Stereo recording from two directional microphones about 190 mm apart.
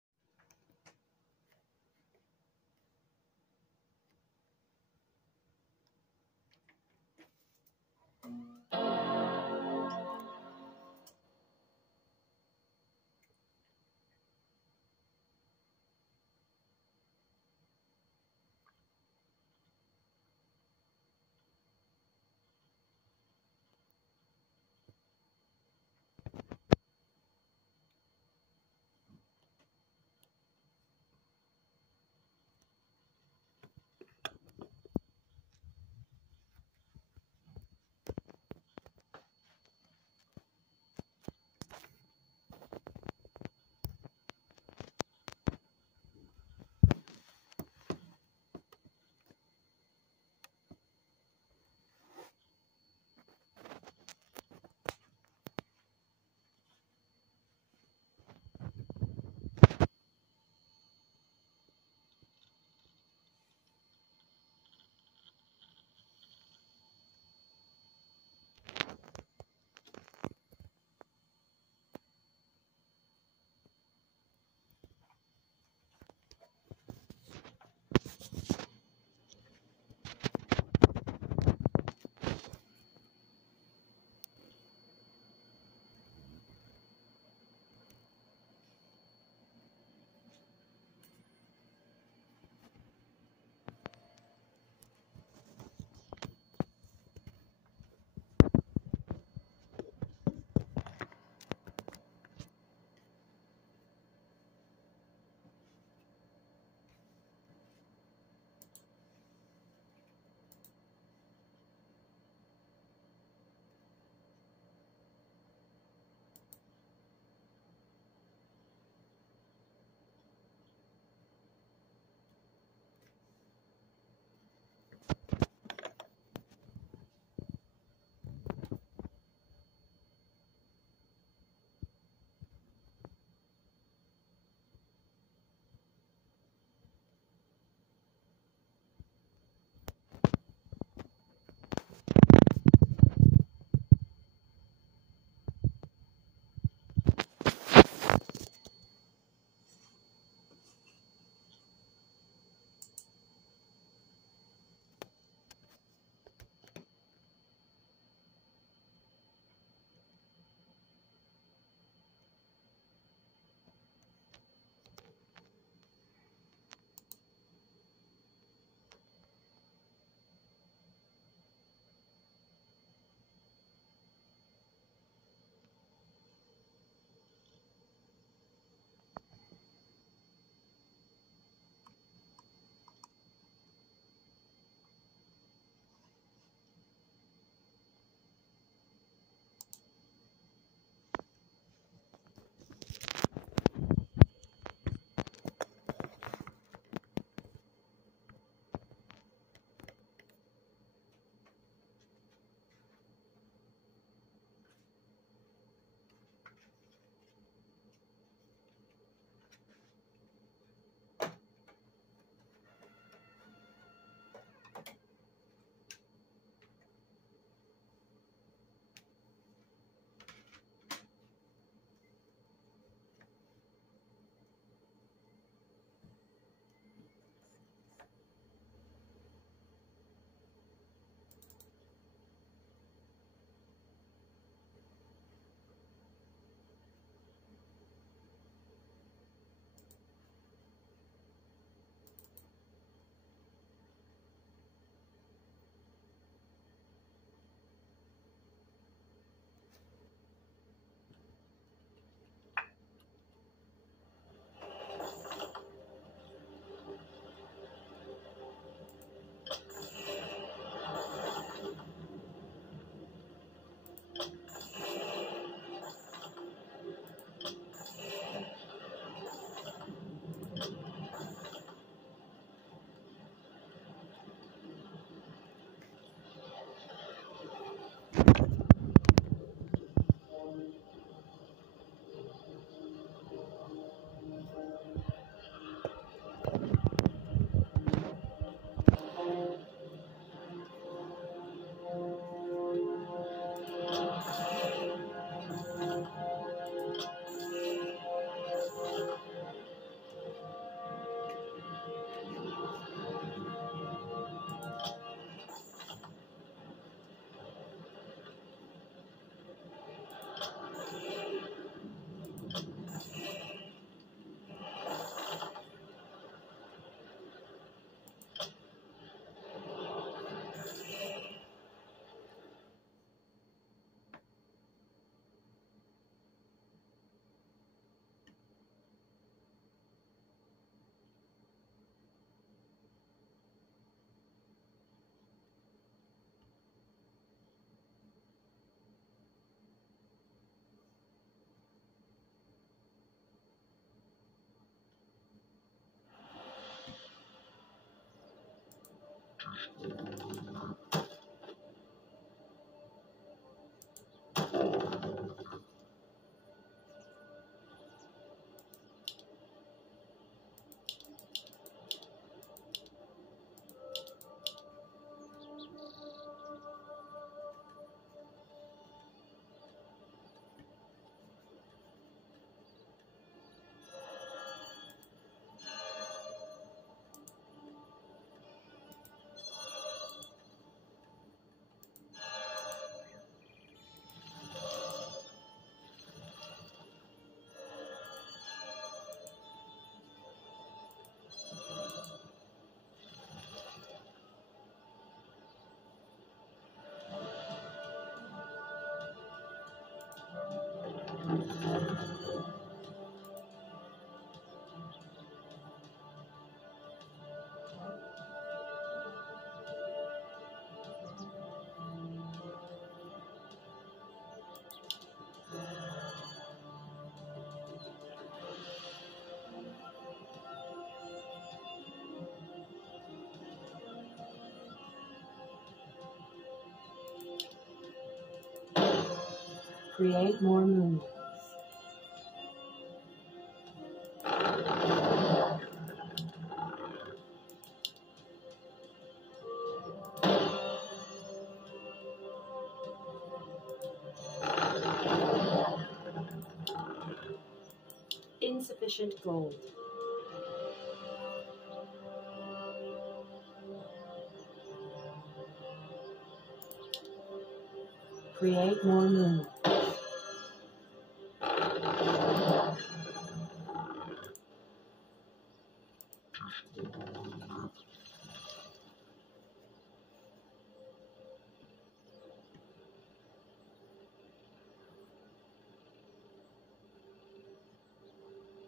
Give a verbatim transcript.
Create more movements. Insufficient gold. Create more movements.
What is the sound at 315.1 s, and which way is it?
Mechanisms, 10° left (ahead or behind).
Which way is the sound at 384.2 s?
10° left (ahead or behind).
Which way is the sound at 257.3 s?
10° left (ahead or behind).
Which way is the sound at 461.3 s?
10° left (ahead or behind).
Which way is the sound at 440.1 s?
10° left (ahead or behind).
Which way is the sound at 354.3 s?
10° left (ahead or behind).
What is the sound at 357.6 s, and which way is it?
Music, 10° left (ahead or behind).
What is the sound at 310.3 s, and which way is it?
Music, 10° left (ahead or behind).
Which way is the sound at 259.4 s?
10° left (ahead or behind).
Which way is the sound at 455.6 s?
10° left (ahead or behind).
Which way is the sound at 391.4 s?
10° left (ahead or behind).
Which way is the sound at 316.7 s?
10° left (ahead or behind).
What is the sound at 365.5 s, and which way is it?
Music, 30° left (ahead or behind).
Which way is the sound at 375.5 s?
10° left (ahead or behind).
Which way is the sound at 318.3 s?
10° left (ahead or behind).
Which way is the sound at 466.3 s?
10° left (ahead or behind).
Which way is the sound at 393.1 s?
10° left (ahead or behind).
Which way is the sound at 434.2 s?
10° left (ahead or behind).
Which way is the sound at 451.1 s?
10° left (ahead or behind).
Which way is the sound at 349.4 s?
10° left (ahead or behind).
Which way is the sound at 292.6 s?
10° left (ahead or behind).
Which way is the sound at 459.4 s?
10° left (ahead or behind).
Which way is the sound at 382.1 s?
10° left (ahead or behind).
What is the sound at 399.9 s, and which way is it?
Music, 10° left (ahead or behind).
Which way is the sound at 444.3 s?
10° left (ahead or behind).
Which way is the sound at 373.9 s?
10° left (ahead or behind).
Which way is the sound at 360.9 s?
10° left (ahead or behind).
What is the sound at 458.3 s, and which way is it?
Speech, 10° left (ahead or behind).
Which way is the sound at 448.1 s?
5° left (ahead or behind).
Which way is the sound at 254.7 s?
10° left (ahead or behind).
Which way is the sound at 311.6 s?
10° left (ahead or behind).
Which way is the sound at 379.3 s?
10° left (ahead or behind).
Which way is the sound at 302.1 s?
5° left (ahead or behind).